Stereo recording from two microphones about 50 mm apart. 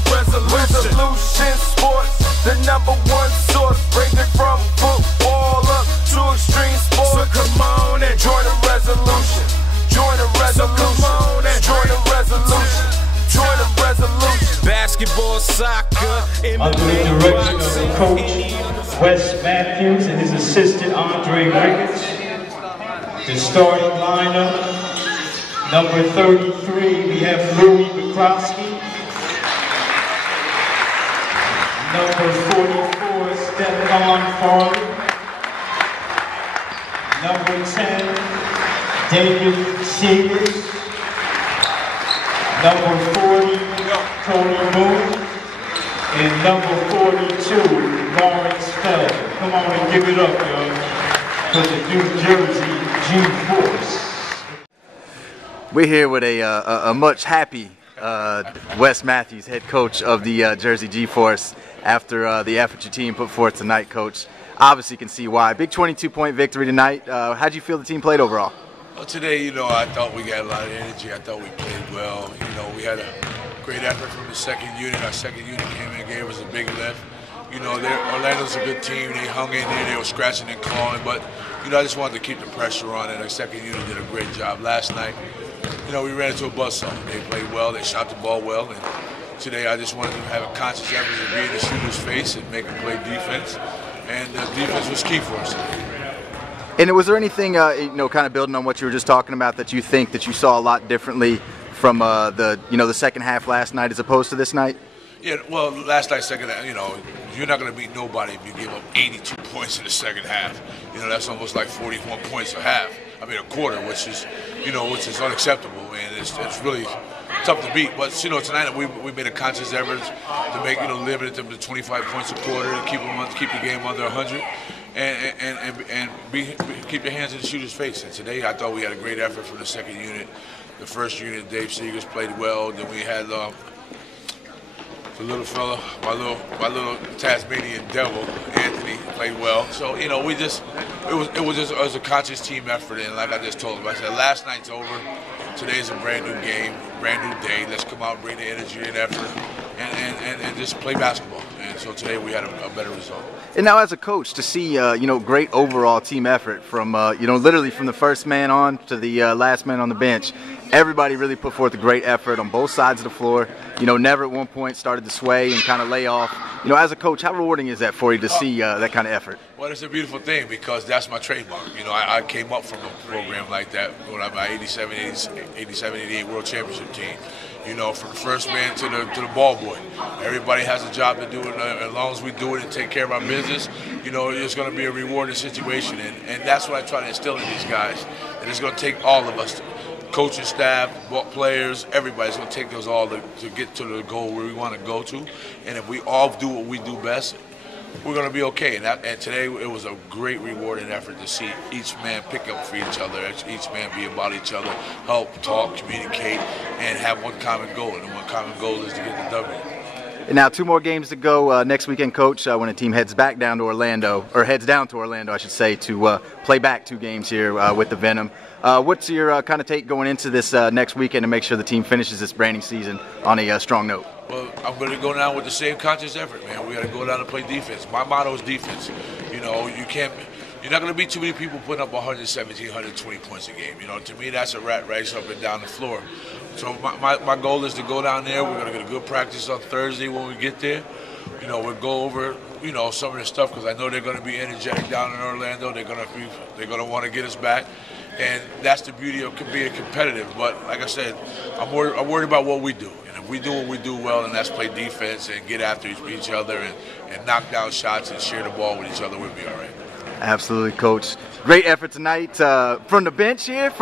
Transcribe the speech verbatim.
Resolution. Resolution Sports, the number one source, ranging from football up to extreme sports. So come on and join the resolution. Join the resolution. So come on and join the resolution. Join the resolution. Basketball, soccer, under the direction of the coach Wes Matthews and his assistant Andre Ricketts. The starting lineup: number thirty-three, we have Louis Bukowski. Number forty-four, Stephon Farley. Number ten, David Seegers. Number forty, Tony Moon. And number forty-two, Lawrence Felder. Come on and give it up, y'all, for the New Jersey G-Force. We're here with a, uh, a much happy uh, Wes Matthews, head coach of the uh, Jersey G-Force, after uh, the effort your team put forth tonight, Coach. Obviously, you can see why. Big twenty-two point victory tonight. Uh, how did you feel the team played overall? Well, today, you know, I thought we got a lot of energy. I thought we played well. You know, we had a great effort from the second unit. Our second unit came in and gave us a big lift. You know, Orlando's a good team. They hung in there. They were scratching and clawing. But, you know, I just wanted to keep the pressure on, and our second unit did a great job. Last night, you know, we ran into a buzzsaw. They played well. They shot the ball well. And today, I just wanted to have a conscious effort to be in the shooter's face and make them play defense. And the defense was key for us today. And was there anything, uh, you know, kind of building on what you were just talking about, that you think that you saw a lot differently from uh, the, you know, the second half last night as opposed to this night? Yeah, well, last night, second half, you know, you're not going to beat nobody if you give up eighty-two points in the second half. You know, that's almost like forty-one points a half. I mean, a quarter, which is, you know, which is unacceptable, and it's, it's really tough to beat. But, you know, tonight we, we made a conscious effort to make, you know, limit them to twenty-five points a quarter and keep them, keep the game under one hundred. And and and, and be, keep your hands in the shooter's face. And today, I thought we had a great effort from the second unit. The first unit, Dave Seegers, played well. Then we had um, the little fella, my little my little Tasmanian devil, Anthony, played well. So you know, we just it was it was just it was a conscious team effort. And like I just told him, I said last night's over. Today's a brand new game, brand new day. Let's come out, bring the energy and effort, and and, and, and just play basketball. And so today we had a, a better result. And now, as a coach, to see uh, you know, great overall team effort from uh, you know, literally from the first man on to the uh, last man on the bench, everybody really put forth a great effort on both sides of the floor. You know, never at one point started to sway and kind of lay off. You know, as a coach, how rewarding is that for you to see uh, that kind of effort? Well, it's a beautiful thing because that's my trademark. You know, I, I came up from a program like that when I'm my eighty-seven, eighty-eight World Championship team. You know, from the first man to the to the ball boy. Everybody has a job to do, and as long as we do it and take care of our business, you know, it's going to be a rewarding situation. And, and that's what I try to instill in these guys. And it's going to take all of us, coaching staff, players, everybody's going to take those all to, to get to the goal where we want to go to. And if we all do what we do best, we're going to be okay. And, that, and today it was a great rewarding effort to see each man pick up for each other, each man be about each other, help, talk, communicate, and have one common goal. And the one common goal is to get the W. And now two more games to go uh, next weekend, Coach, uh, when a team heads back down to Orlando, or heads down to Orlando, I should say, to uh, play back two games here uh, with the Venom. Uh, what's your uh, kind of take going into this uh, next weekend to make sure the team finishes this branding season on a uh, strong note? Well, I'm going to go down with the same conscious effort, man. We got to go down and play defense. My motto is defense. You know, you can't. You're not going to beat too many people putting up one seventeen, one twenty points a game. You know, to me, that's a rat race up and down the floor. So my, my, my goal is to go down there. We're going to get a good practice on Thursday when we get there. You know, we'll go over, you know, some of this stuff because I know they're going to be energetic down in Orlando. They're going to be, they're going to want to get us back. And that's the beauty of being competitive. But like I said, I'm worried, I'm worried about what we do. And if we do what we do well, and that's play defense and get after each other and, and knock down shots and share the ball with each other, we'll be all right. Absolutely, Coach. Great effort tonight uh, from the bench here.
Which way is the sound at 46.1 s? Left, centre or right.
Centre.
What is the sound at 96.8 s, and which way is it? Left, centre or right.
Speech, centre.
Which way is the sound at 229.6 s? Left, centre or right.
Centre.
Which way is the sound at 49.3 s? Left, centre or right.
Centre.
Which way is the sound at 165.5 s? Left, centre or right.
Right.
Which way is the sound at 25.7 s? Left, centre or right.
Centre.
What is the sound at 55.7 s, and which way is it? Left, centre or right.
Speech, centre.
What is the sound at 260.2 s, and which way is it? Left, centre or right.
A man's voice, centre.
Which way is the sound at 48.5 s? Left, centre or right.
Centre.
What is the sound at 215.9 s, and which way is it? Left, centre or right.
A man's voice, centre.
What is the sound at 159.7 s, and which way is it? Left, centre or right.
Speech, centre.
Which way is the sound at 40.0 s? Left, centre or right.
Centre.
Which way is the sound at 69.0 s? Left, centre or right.
Centre.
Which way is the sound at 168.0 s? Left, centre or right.
Centre.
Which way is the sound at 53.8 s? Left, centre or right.
Centre.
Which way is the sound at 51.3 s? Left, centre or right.
Centre.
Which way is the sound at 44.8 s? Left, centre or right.
Centre.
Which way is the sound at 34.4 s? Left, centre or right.
Right.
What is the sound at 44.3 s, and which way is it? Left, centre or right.
Applause, centre.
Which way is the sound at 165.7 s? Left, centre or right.
Centre.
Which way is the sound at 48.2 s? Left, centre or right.
Centre.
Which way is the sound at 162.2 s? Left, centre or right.
Centre.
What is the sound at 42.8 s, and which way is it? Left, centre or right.
A man's voice, centre.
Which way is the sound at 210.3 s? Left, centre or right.
Centre.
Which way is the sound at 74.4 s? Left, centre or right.
Centre.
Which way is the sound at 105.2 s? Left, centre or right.
Centre.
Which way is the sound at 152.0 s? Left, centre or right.
Centre.